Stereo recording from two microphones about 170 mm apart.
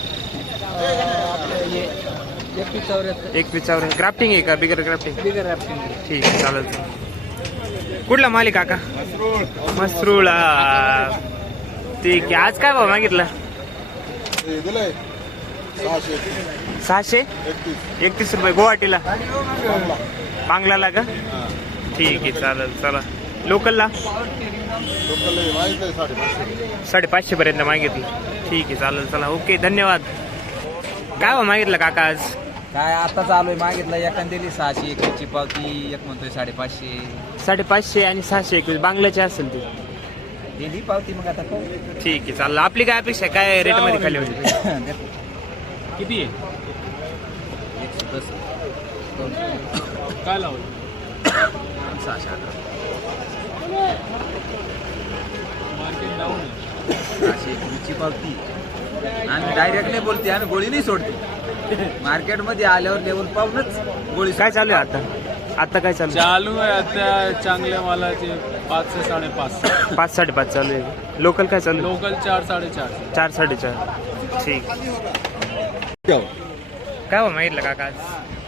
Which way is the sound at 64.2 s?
20° left (ahead or behind).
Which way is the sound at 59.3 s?
15° left (ahead or behind).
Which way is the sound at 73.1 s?
20° left (ahead or behind).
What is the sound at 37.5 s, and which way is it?
Speech, 25° left (ahead or behind).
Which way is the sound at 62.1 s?
20° left (ahead or behind).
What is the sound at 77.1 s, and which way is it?
Speech, 5° left (ahead or behind).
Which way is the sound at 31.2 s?
5° left (ahead or behind).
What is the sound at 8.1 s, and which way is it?
Speech, centre (ahead or behind).